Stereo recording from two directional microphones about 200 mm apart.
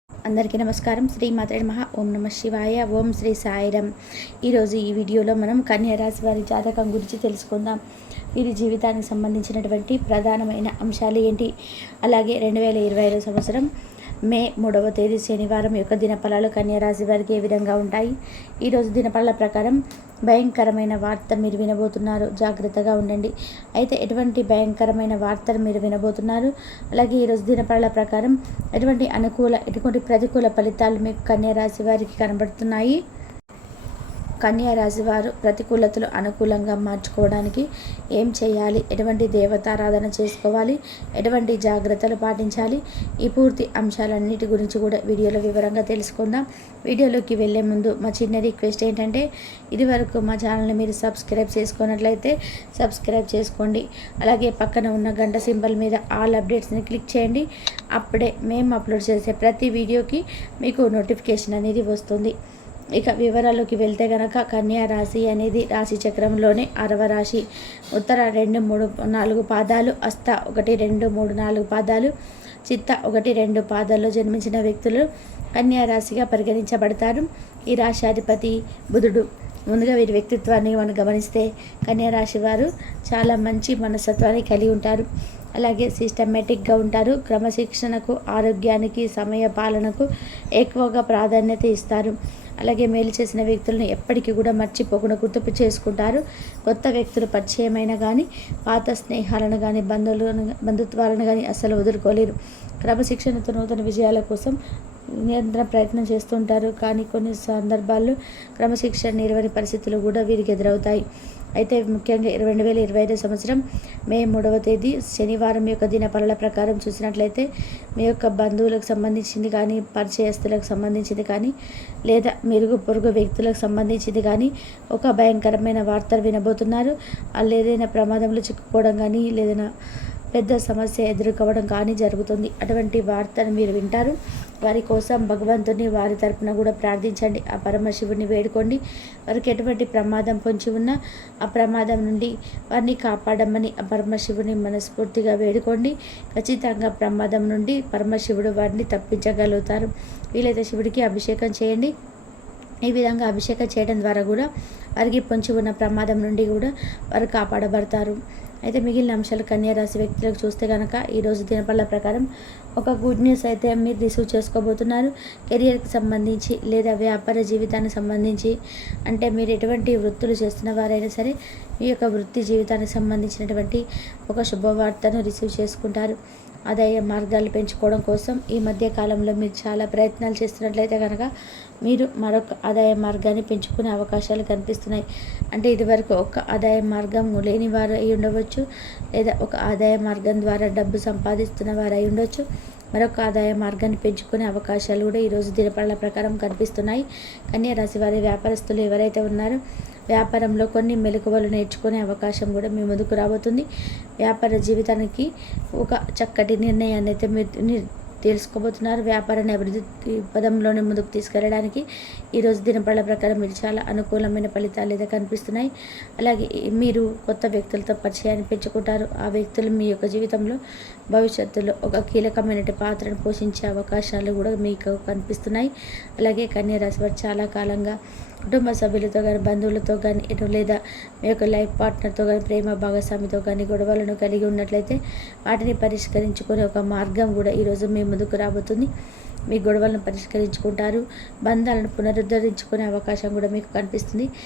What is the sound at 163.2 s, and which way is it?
A woman's voice, 20° left (ahead or behind).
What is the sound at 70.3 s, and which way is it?
A woman's voice, 75° left (ahead or behind).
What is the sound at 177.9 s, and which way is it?
A woman's voice, 15° left (ahead or behind).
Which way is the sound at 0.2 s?
15° left (ahead or behind).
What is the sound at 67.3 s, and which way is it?
A woman's voice, 20° left (ahead or behind).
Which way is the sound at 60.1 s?
70° left (ahead or behind).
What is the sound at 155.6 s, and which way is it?
A woman's voice, 15° left (ahead or behind).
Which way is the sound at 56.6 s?
20° left (ahead or behind).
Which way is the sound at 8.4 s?
15° left (ahead or behind).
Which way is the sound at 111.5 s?
15° left (ahead or behind).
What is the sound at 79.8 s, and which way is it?
A woman's voice, 15° left (ahead or behind).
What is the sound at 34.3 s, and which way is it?
A woman's voice, 15° left (ahead or behind).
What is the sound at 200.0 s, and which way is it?
A woman's voice, 15° left (ahead or behind).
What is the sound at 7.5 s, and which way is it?
A woman's voice, 55° left (ahead or behind).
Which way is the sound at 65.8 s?
90° left.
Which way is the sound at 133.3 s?
15° left (ahead or behind).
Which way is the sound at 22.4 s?
15° left (ahead or behind).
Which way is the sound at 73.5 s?
65° left (ahead or behind).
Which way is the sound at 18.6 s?
10° left (ahead or behind).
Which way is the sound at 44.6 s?
15° left (ahead or behind).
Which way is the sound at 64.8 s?
25° left (ahead or behind).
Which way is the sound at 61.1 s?
20° left (ahead or behind).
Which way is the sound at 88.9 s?
10° left (ahead or behind).